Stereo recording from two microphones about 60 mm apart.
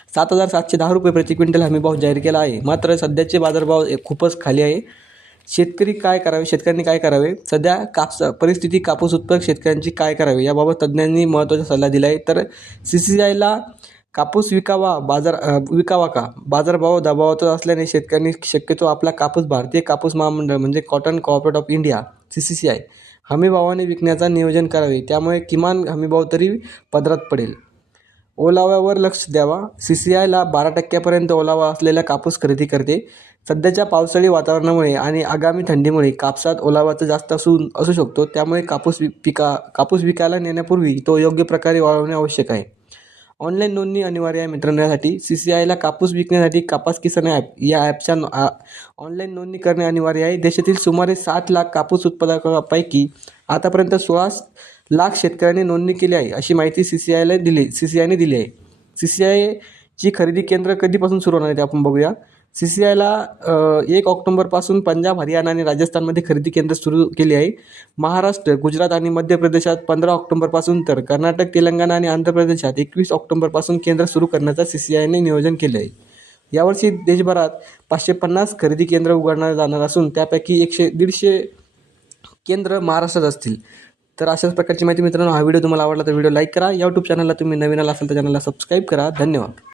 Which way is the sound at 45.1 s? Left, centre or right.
Right.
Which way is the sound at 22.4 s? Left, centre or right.
Right.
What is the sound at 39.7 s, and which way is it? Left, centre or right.
Speech, right.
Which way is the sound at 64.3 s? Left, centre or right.
Centre.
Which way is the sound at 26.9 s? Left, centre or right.
Right.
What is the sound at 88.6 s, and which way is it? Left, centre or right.
Speech, right.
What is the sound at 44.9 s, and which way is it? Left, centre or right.
Speech, right.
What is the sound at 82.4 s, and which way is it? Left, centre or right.
Speech, right.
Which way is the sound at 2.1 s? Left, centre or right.
Right.